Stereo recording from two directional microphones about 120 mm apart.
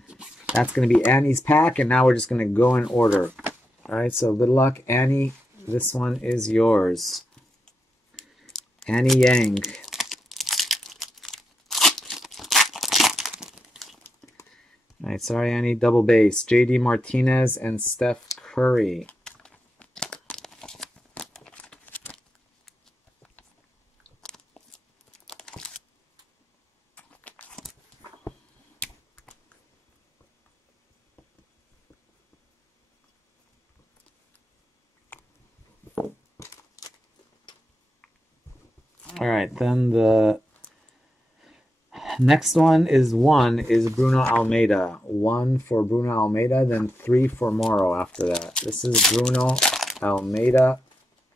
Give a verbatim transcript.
That's going to be Annie's pack, and now we're just going to go in order. All right, so good luck, Annie. This one is yours. Annie Yang. All right, sorry, Annie. Double base. J D Martinez and Steph Curry. All right, then the next one is one is Bruno Almeida. One for Bruno Almeida, then three for Morrow after that. This is Bruno Almeida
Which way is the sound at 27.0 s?
15° left (ahead or behind).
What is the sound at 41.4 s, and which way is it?
Speech, centre (ahead or behind).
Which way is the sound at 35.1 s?
15° left (ahead or behind).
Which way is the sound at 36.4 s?
30° left (ahead or behind).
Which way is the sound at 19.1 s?
5° left (ahead or behind).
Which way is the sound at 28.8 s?
10° left (ahead or behind).